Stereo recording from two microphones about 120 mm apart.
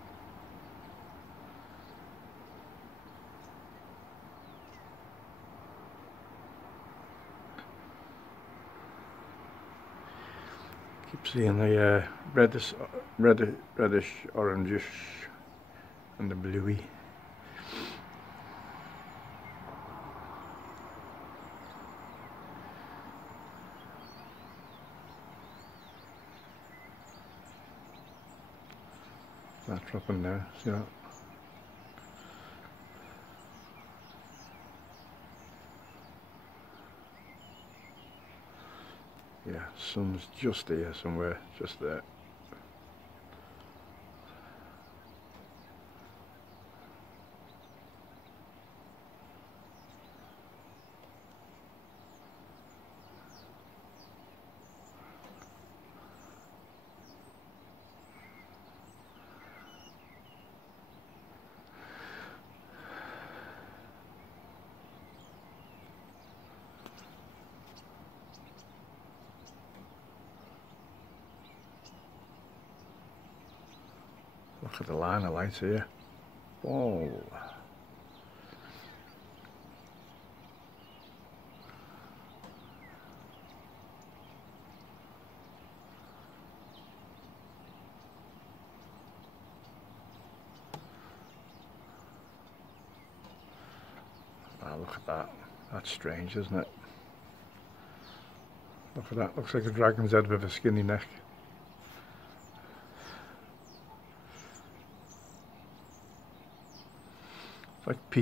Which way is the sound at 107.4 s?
Centre (ahead or behind).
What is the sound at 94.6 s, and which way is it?
Speech, centre (ahead or behind).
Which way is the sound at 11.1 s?
Centre (ahead or behind).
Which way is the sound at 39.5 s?
5° right (ahead or behind).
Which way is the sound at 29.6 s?
5° right (ahead or behind).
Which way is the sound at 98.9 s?
Centre (ahead or behind).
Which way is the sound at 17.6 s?
5° right (ahead or behind).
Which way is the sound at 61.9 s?
Centre (ahead or behind).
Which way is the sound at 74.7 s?
Centre (ahead or behind).